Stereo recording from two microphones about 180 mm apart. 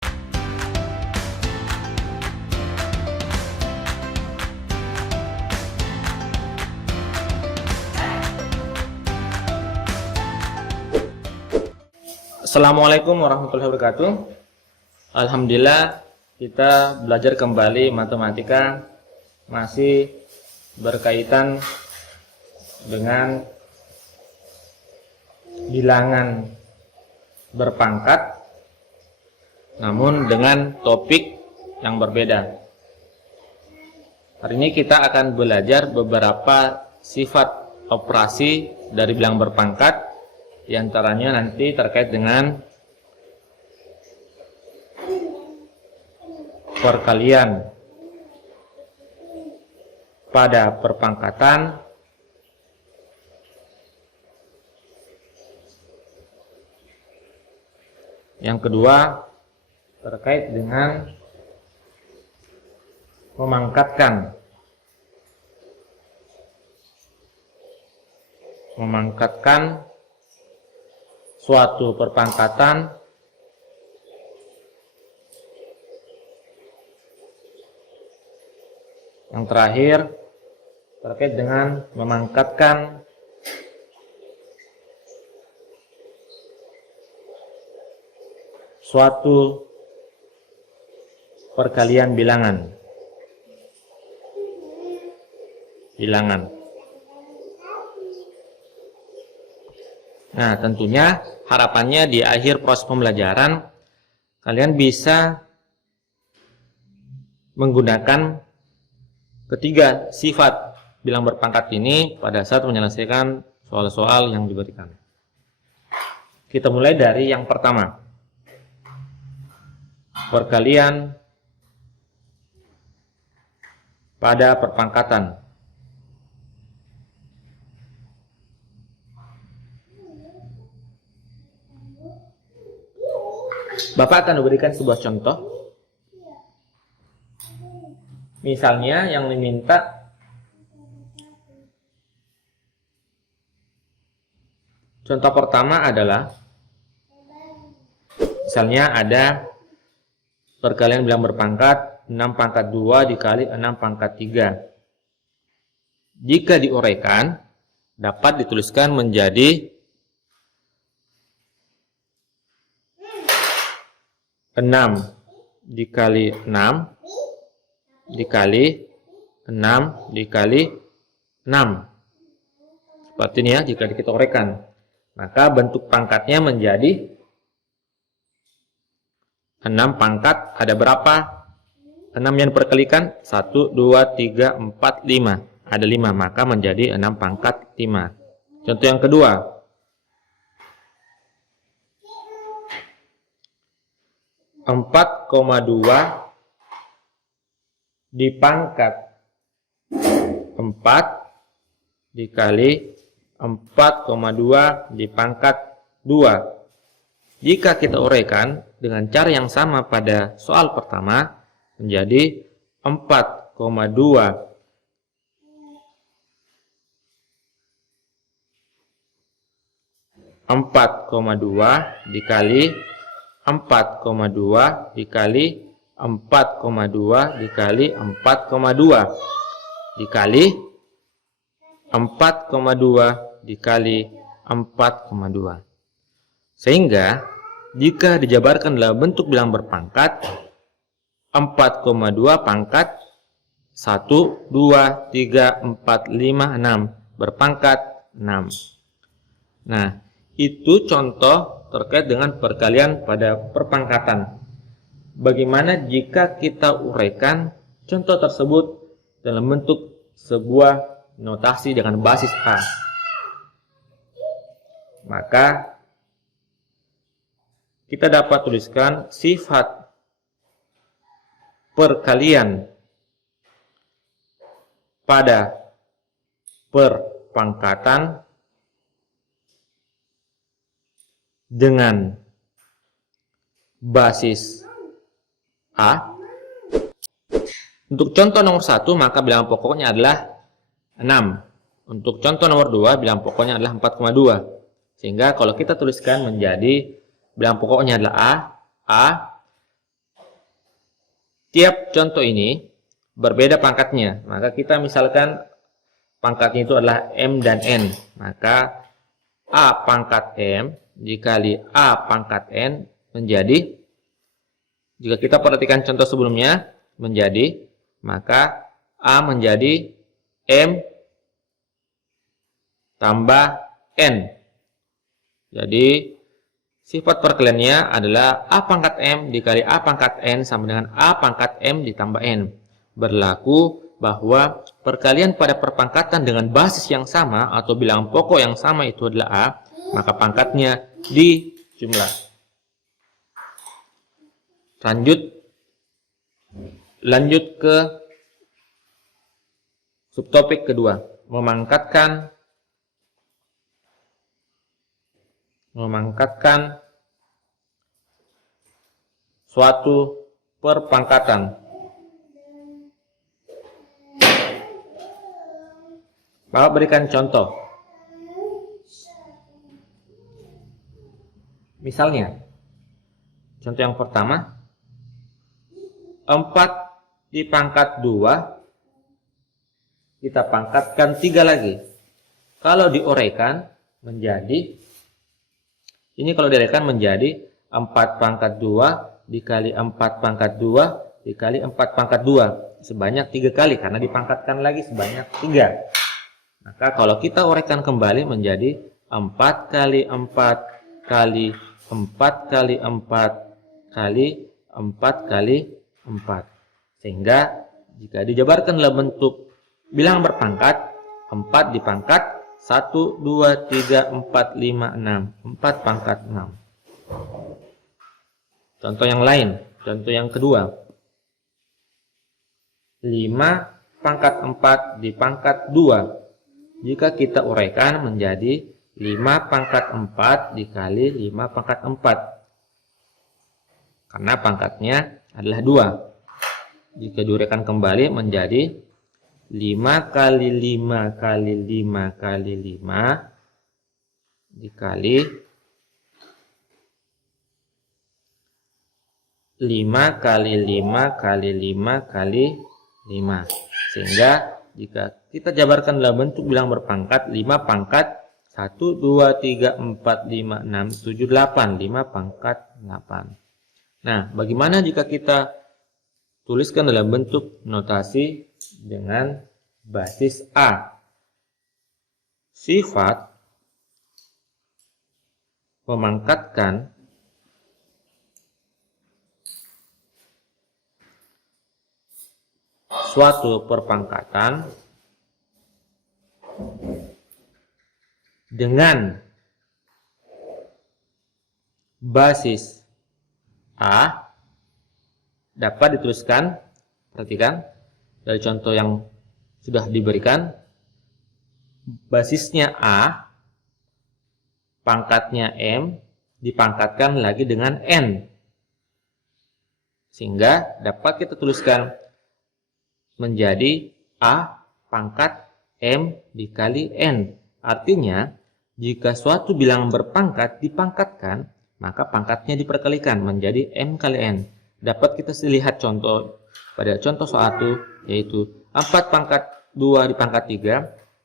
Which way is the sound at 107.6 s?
60° left (ahead or behind).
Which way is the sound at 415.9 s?
55° left (ahead or behind).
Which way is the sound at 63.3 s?
60° left (ahead or behind).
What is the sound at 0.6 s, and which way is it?
Music, centre (ahead or behind).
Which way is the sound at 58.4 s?
65° left (ahead or behind).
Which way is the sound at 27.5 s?
60° left (ahead or behind).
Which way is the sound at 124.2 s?
70° left (ahead or behind).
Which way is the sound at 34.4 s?
60° left (ahead or behind).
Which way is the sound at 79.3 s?
65° left (ahead or behind).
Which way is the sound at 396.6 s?
60° left (ahead or behind).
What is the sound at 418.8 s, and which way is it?
Speech, 60° left (ahead or behind).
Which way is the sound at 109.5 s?
55° left (ahead or behind).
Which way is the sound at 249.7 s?
60° left (ahead or behind).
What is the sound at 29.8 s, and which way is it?
A man's voice, 55° left (ahead or behind).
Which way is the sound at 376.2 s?
55° left (ahead or behind).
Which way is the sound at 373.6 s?
60° left (ahead or behind).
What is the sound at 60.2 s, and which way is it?
Speech, 65° left (ahead or behind).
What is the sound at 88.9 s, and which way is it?
Speech, 60° left (ahead or behind).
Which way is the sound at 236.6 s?
60° left (ahead or behind).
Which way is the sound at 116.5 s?
60° left (ahead or behind).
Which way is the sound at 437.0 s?
55° left (ahead or behind).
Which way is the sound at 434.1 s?
60° left (ahead or behind).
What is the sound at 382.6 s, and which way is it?
Speech, 55° left (ahead or behind).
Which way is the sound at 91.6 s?
65° left (ahead or behind).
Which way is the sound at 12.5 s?
50° left (ahead or behind).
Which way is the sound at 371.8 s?
60° left (ahead or behind).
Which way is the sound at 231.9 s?
65° left (ahead or behind).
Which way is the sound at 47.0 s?
65° left (ahead or behind).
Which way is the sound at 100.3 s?
60° left (ahead or behind).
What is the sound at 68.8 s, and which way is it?
A man's voice, 65° left (ahead or behind).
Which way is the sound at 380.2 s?
65° left (ahead or behind).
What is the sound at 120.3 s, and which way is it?
Speech, 65° left (ahead or behind).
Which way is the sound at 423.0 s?
60° left (ahead or behind).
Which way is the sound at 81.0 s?
60° left (ahead or behind).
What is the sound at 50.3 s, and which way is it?
Speech, 75° left (ahead or behind).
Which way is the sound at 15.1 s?
55° left (ahead or behind).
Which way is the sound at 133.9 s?
70° left (ahead or behind).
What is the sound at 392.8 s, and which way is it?
A man's voice, 55° left (ahead or behind).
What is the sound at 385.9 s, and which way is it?
Speech, 55° left (ahead or behind).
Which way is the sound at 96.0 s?
60° left (ahead or behind).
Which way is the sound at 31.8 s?
55° left (ahead or behind).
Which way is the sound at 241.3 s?
65° left (ahead or behind).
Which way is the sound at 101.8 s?
45° left (ahead or behind).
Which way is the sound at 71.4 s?
60° left (ahead or behind).